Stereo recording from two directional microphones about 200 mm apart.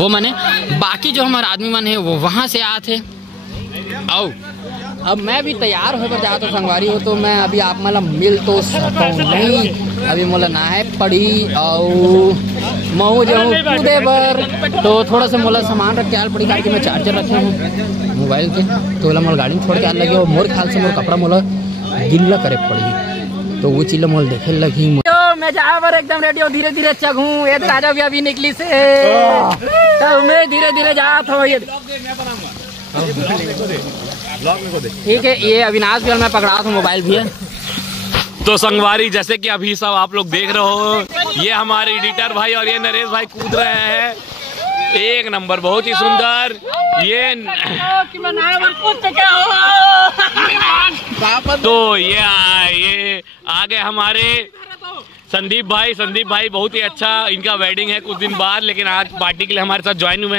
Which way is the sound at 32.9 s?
45° right (ahead or behind).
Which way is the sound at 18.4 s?
50° right (ahead or behind).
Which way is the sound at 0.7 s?
5° right (ahead or behind).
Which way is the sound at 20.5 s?
45° right (ahead or behind).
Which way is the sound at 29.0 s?
25° right (ahead or behind).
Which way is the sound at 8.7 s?
5° left (ahead or behind).